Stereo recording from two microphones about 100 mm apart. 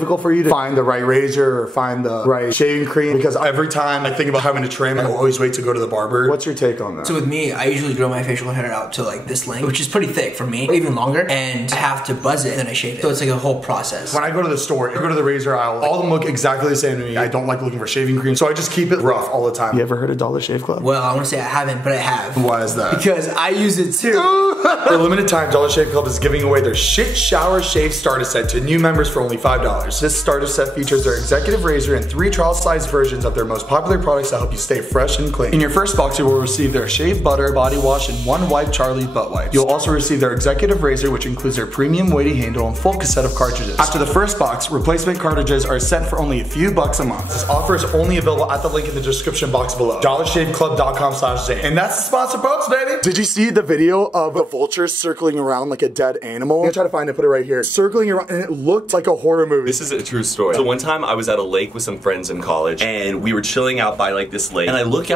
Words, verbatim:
difficult for you to find the right razor or find the right shaving cream, because every time I think about having to trim, I always wait to go to the barber. What's your take on that? So with me, I usually grow my facial hair out to like this length, which is pretty thick for me, even longer, and I have to buzz it and then I shave it. So it's like a whole process. When I go to the store, I go to the razor aisle, all of them look exactly the same to me. I don't like looking for shaving cream, so I just keep it rough all the time. You ever heard of Dollar Shave Club? Well, I want to say I haven't, but I have. Why is that? Because I use it too. For a limited time, Dollar Shave Club is giving away their Shit Shower Shave Starter Set to new members for only five dollars. This starter set features their executive razor and three trial-sized versions of their most popular products that help you stay fresh and clean. In your first box, you will receive their Shave Butter body wash and one wipe Charlie butt wipes. You'll also receive their executive razor, which includes their premium weighty handle and full cassette of cartridges. After the first box, replacement cartridges are sent for only a few bucks a month. This offer is only available at the link in the description box below. dollar shave club dot com slash Zane. And that's the sponsor post, baby! Did you see the video of the vulture circling around like a dead animal? I'm gonna try to find it, put it right here. Circling around, and it looked like a horror movie. This is a true story. So one time I was at a lake with some friends in college, and we were chilling out by like this lake, and I look out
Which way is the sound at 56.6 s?
5° right (ahead or behind).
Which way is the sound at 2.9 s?
5° left (ahead or behind).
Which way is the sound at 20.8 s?
5° right (ahead or behind).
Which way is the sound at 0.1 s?
15° left (ahead or behind).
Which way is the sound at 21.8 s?
5° right (ahead or behind).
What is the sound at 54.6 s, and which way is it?
Speech, 25° right (ahead or behind).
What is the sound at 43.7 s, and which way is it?
Speech, centre (ahead or behind).